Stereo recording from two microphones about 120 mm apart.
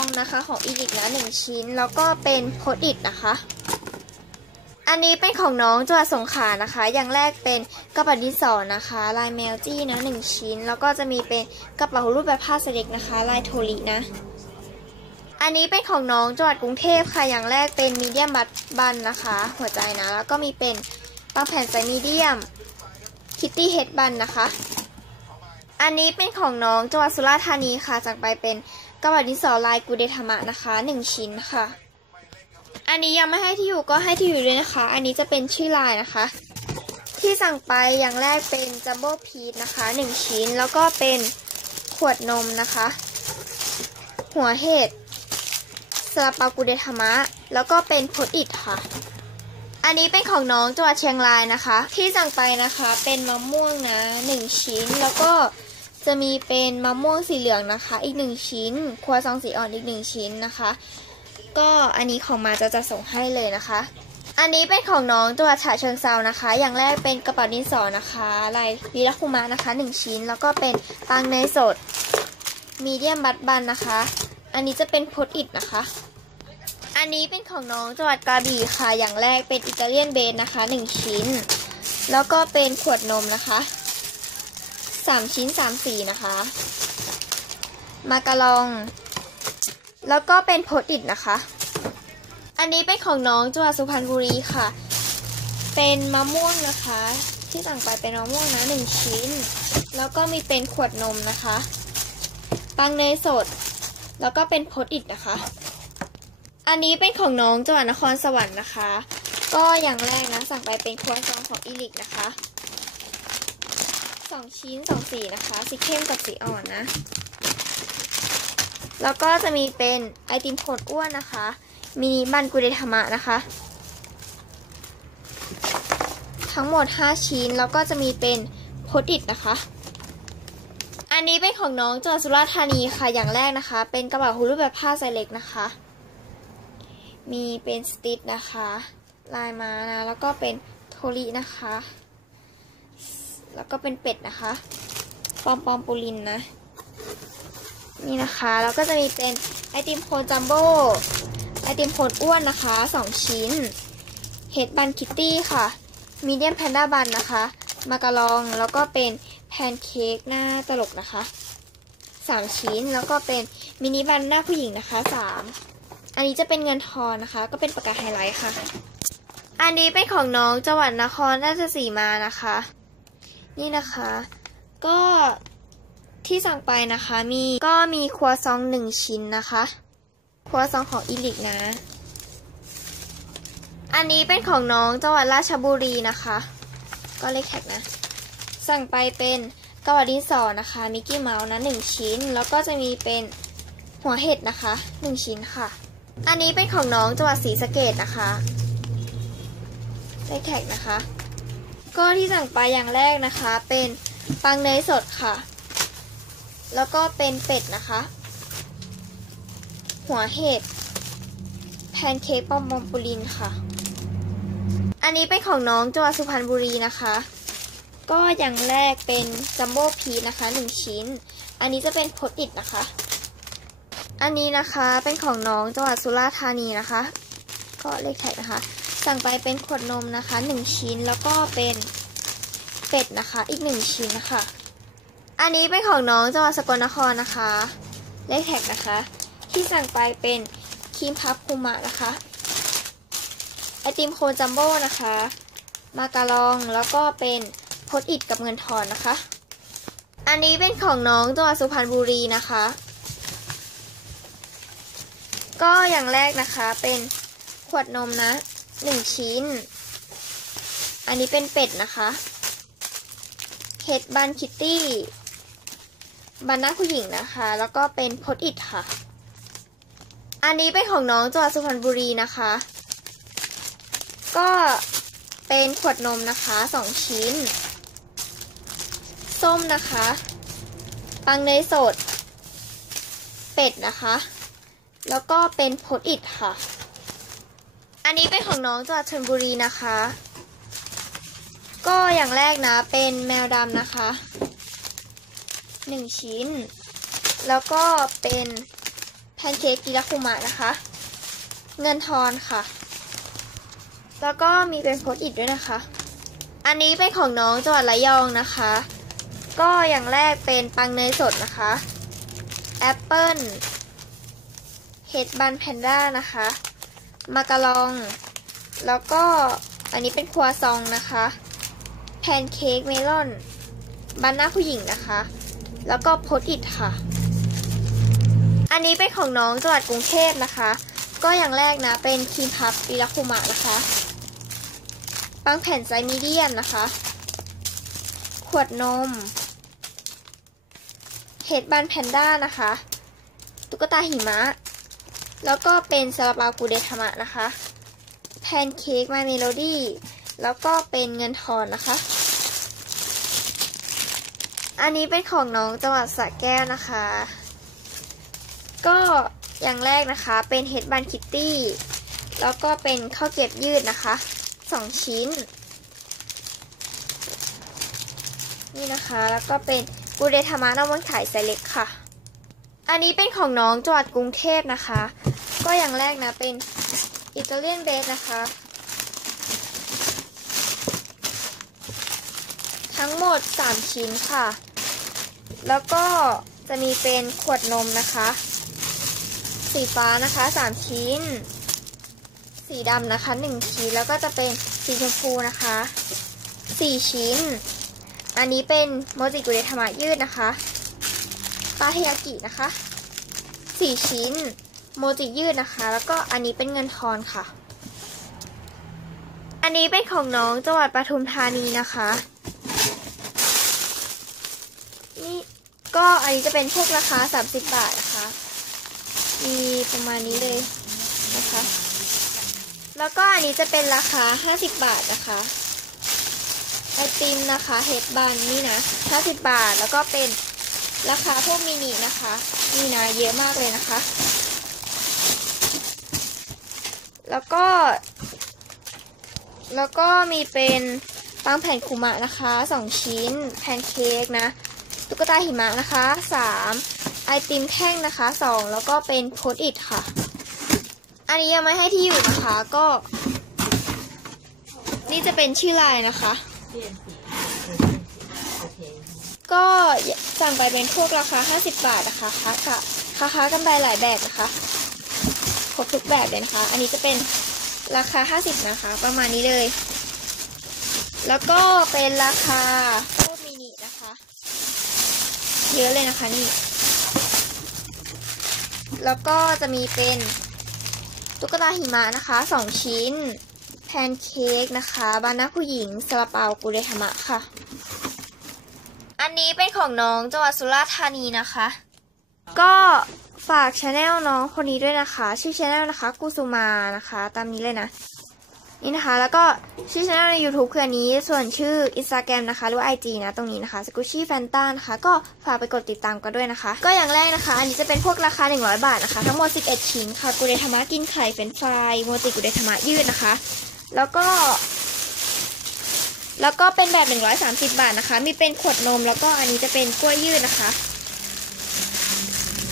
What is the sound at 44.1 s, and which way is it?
A child's voice, 30° left (ahead or behind).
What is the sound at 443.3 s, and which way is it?
Speech, 20° left (ahead or behind).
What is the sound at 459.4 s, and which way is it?
Speech, 40° left (ahead or behind).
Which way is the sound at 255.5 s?
25° left (ahead or behind).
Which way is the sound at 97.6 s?
55° left (ahead or behind).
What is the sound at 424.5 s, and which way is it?
Speech, 55° left (ahead or behind).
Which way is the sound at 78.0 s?
15° left (ahead or behind).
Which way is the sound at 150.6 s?
25° left (ahead or behind).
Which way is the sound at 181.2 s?
50° left (ahead or behind).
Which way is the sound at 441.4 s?
30° left (ahead or behind).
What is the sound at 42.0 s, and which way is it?
A woman's voice, 30° left (ahead or behind).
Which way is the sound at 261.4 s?
35° left (ahead or behind).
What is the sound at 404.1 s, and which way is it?
Speech, 30° left (ahead or behind).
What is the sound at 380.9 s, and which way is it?
Crumpling, 20° left (ahead or behind).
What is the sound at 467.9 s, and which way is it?
Speech, 60° left (ahead or behind).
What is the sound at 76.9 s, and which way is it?
Speech, 35° left (ahead or behind).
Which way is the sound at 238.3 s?
40° left (ahead or behind).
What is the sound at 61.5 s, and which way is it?
A woman's voice, 70° left (ahead or behind).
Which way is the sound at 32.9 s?
40° left (ahead or behind).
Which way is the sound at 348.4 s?
35° left (ahead or behind).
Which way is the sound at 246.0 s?
35° left (ahead or behind).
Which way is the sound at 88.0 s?
35° left (ahead or behind).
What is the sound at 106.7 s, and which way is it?
A woman's voice, 45° left (ahead or behind).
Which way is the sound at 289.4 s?
25° left (ahead or behind).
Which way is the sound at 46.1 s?
30° left (ahead or behind).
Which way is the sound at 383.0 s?
40° left (ahead or behind).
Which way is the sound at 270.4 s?
25° left (ahead or behind).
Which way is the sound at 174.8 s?
60° left (ahead or behind).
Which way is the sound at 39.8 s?
15° left (ahead or behind).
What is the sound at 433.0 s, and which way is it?
Sizzle, 45° left (ahead or behind).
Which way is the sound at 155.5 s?
25° left (ahead or behind).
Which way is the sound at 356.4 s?
25° left (ahead or behind).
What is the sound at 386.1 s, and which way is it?
Speech, 15° left (ahead or behind).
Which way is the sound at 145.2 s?
50° left (ahead or behind).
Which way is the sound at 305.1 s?
35° left (ahead or behind).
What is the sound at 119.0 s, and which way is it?
Speech, 15° left (ahead or behind).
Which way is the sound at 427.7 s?
45° left (ahead or behind).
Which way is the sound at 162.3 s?
45° left (ahead or behind).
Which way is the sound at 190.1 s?
35° left (ahead or behind).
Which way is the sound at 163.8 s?
55° left (ahead or behind).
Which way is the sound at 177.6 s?
15° left (ahead or behind).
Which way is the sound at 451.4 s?
30° left (ahead or behind).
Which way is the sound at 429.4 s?
15° left (ahead or behind).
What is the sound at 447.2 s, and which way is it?
Speech, 35° left (ahead or behind).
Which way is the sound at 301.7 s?
30° left (ahead or behind).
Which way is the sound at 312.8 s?
30° left (ahead or behind).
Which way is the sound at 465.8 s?
50° left (ahead or behind).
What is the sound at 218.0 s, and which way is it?
A woman's voice, 60° left (ahead or behind).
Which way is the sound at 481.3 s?
35° left (ahead or behind).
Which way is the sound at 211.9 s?
35° left (ahead or behind).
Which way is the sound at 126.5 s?
35° left (ahead or behind).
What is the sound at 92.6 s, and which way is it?
Speech, 35° left (ahead or behind).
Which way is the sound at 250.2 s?
25° left (ahead or behind).